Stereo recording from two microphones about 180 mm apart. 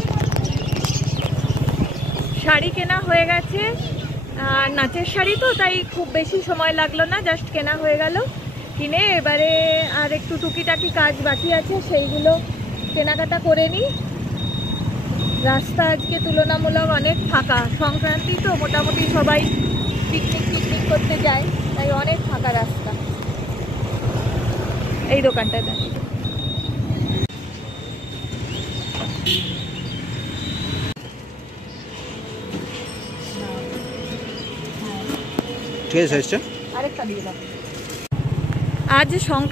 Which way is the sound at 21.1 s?
20° left (ahead or behind).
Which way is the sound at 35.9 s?
Centre (ahead or behind).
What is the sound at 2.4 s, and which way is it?
Speech, 5° left (ahead or behind).